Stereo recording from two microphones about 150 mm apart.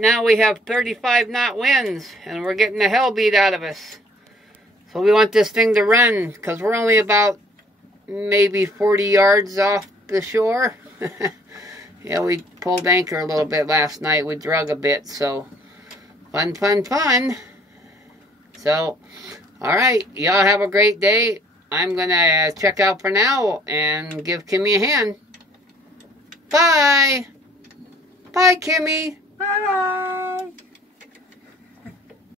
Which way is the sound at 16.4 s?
20° right (ahead or behind).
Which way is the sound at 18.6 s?
20° right (ahead or behind).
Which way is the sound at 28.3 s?
20° right (ahead or behind).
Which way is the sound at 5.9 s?
15° right (ahead or behind).